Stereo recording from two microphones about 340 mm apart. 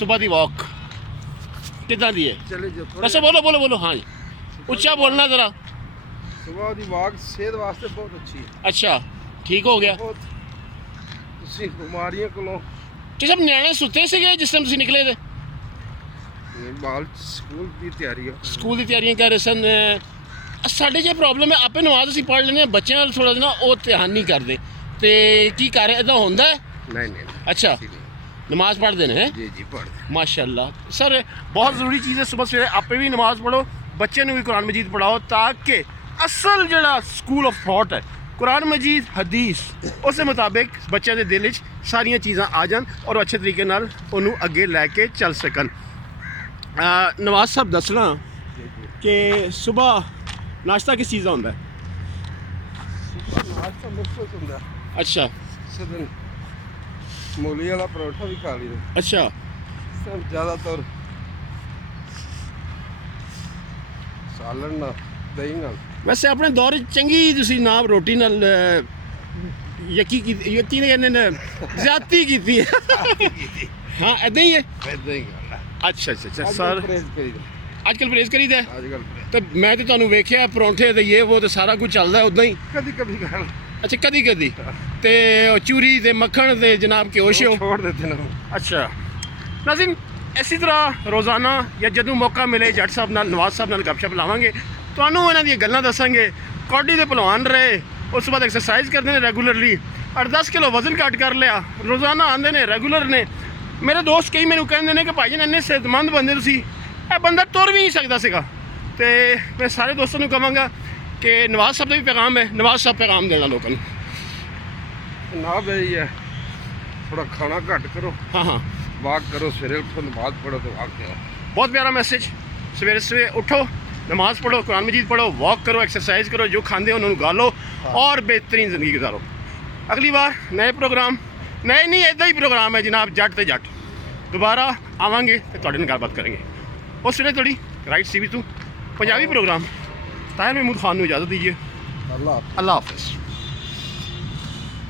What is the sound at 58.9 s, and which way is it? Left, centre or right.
Speech, right.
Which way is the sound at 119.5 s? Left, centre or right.
Centre.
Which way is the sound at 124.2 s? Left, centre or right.
Centre.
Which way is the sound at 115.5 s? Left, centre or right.
Centre.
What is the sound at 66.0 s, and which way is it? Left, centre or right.
Speech, right.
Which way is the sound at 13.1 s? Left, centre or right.
Right.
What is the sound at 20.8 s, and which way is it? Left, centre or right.
A man's voice, right.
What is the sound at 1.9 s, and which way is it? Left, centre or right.
Speech, centre.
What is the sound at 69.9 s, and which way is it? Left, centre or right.
Speech, right.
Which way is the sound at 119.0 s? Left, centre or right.
Centre.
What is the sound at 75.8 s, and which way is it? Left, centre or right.
Speech, centre.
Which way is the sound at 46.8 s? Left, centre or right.
Centre.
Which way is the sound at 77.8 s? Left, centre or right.
Right.